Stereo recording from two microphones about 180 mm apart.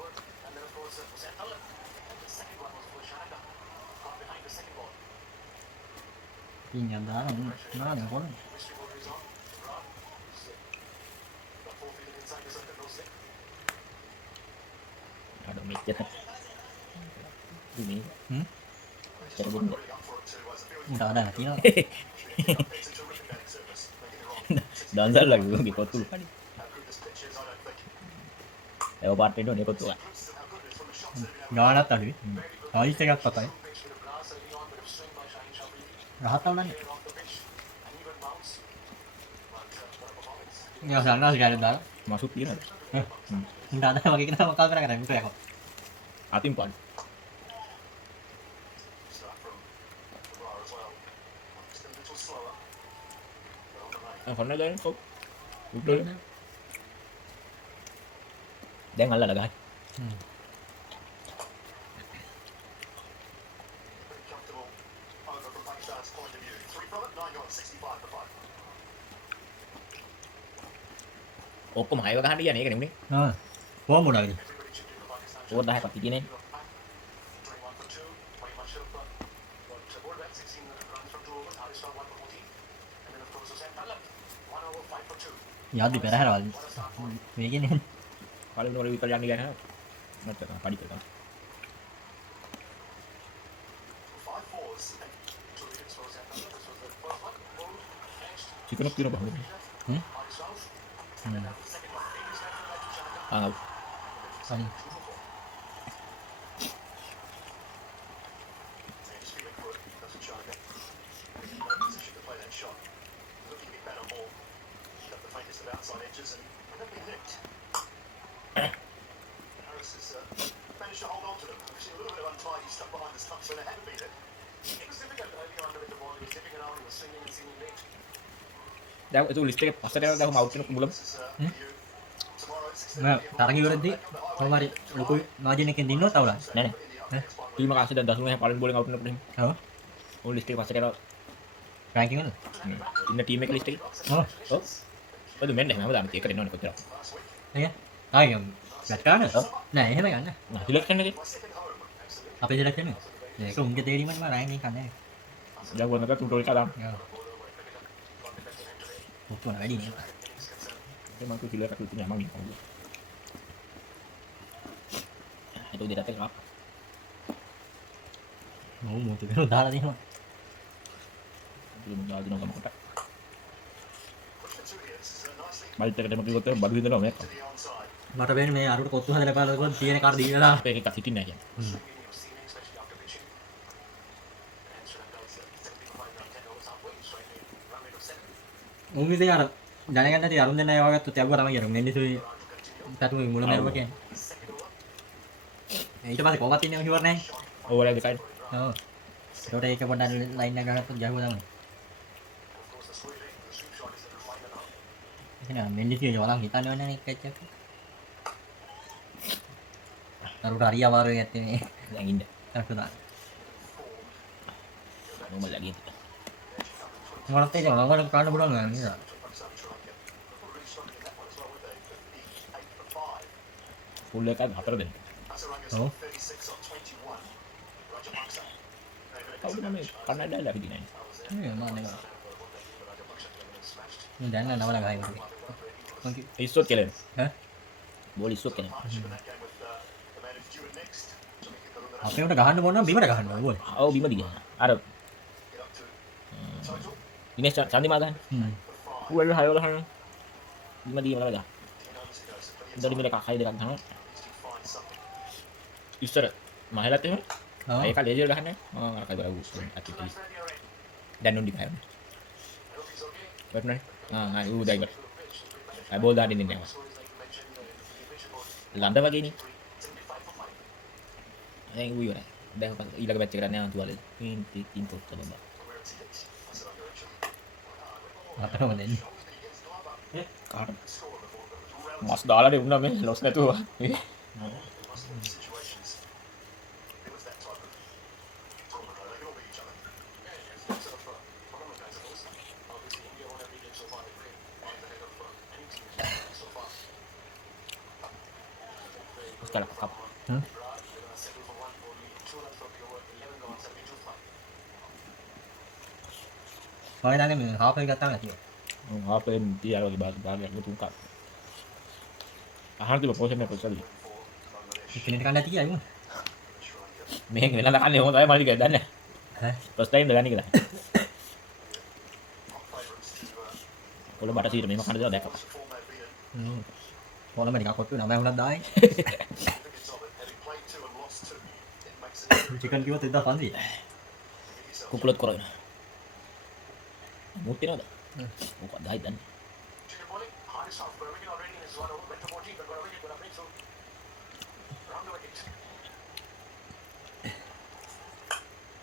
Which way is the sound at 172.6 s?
35° left (ahead or behind).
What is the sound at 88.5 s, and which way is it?
Speech, 45° left (ahead or behind).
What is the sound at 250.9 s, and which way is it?
Speech, 40° left (ahead or behind).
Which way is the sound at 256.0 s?
45° left (ahead or behind).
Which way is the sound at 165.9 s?
40° left (ahead or behind).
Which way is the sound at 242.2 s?
55° right (ahead or behind).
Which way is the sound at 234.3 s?
65° right (ahead or behind).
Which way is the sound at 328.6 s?
35° left (ahead or behind).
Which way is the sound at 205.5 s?
50° right (ahead or behind).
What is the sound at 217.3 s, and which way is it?
Speech, 65° right (ahead or behind).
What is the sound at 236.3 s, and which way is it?
Speech, 40° left (ahead or behind).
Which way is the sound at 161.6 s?
40° left (ahead or behind).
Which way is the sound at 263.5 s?
45° left (ahead or behind).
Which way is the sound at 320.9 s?
65° right (ahead or behind).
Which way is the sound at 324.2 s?
40° left (ahead or behind).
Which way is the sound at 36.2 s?
50° right (ahead or behind).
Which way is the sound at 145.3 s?
45° left (ahead or behind).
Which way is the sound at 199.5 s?
55° right (ahead or behind).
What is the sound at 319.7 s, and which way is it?
Speech, 35° left (ahead or behind).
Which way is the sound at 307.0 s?
60° right (ahead or behind).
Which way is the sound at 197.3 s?
45° left (ahead or behind).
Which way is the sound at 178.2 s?
65° right (ahead or behind).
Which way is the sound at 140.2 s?
40° left (ahead or behind).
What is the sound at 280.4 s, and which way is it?
Speech, 40° left (ahead or behind).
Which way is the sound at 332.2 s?
60° right (ahead or behind).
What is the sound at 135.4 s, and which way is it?
Speech, 60° right (ahead or behind).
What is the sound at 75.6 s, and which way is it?
Speech, 40° left (ahead or behind).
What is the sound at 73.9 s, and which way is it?
Speech, 60° right (ahead or behind).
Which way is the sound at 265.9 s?
45° left (ahead or behind).